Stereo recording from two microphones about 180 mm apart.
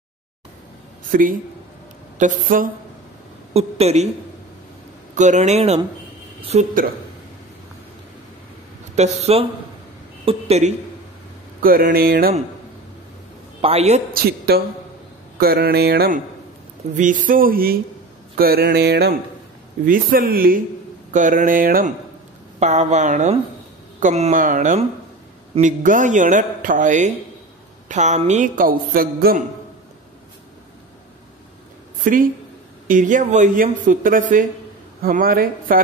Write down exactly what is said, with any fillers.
श्री तस्य उत्तरी करणेन सूत्र तस्य उत्तरी करणेन पायच्छित्त करणेन विसोहि करणेन विसल्ली करणेन पावाणं कम्माणं निगायणठाये ठामी कौसगम। श्री इर्यावह्यम सूत्र से हमारे सारे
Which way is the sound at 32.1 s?
50° right (ahead or behind).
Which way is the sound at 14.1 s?
60° right (ahead or behind).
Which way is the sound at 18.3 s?
55° right (ahead or behind).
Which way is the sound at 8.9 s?
35° right (ahead or behind).